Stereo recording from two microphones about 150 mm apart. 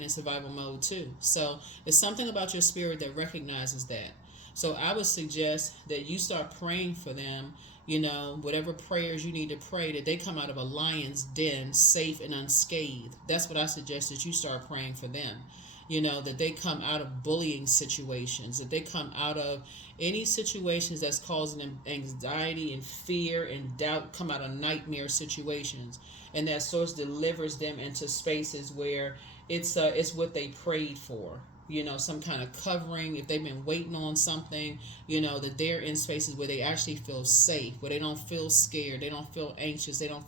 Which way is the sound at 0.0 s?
55° left (ahead or behind).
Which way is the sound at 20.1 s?
50° left (ahead or behind).